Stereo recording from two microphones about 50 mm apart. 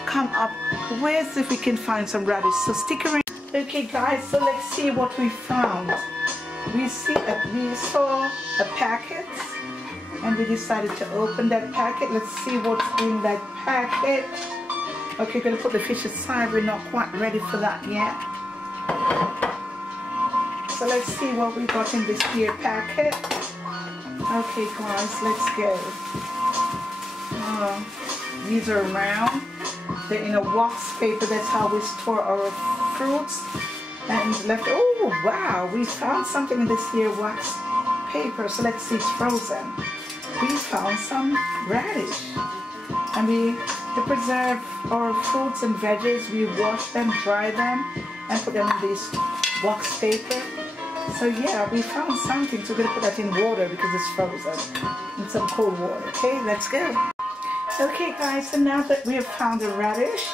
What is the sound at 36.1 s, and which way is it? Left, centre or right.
Speech, centre.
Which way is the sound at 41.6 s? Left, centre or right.
Centre.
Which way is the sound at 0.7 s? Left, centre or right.
Centre.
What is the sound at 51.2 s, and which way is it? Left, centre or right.
Speech, centre.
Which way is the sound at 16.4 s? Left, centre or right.
Centre.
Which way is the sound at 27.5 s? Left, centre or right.
Centre.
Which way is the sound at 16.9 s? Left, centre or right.
Right.